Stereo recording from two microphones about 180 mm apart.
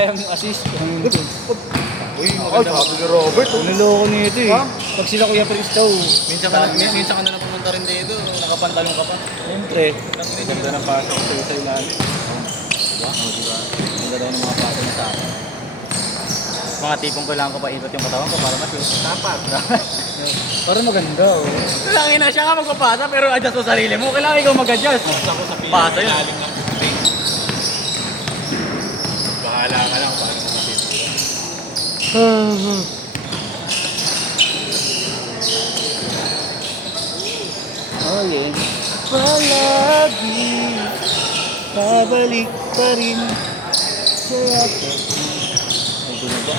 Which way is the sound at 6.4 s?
70° right (ahead or behind).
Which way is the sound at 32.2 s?
20° right (ahead or behind).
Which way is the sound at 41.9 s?
40° right (ahead or behind).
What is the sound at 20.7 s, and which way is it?
Speech, 60° left (ahead or behind).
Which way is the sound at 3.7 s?
50° right (ahead or behind).